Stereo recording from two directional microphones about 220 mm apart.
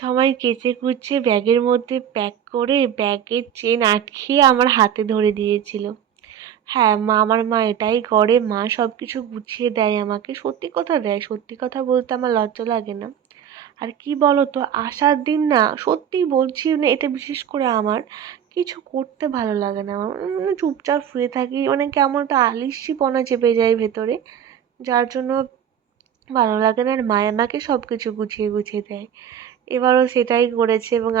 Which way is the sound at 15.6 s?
20° right (ahead or behind).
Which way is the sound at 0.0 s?
20° right (ahead or behind).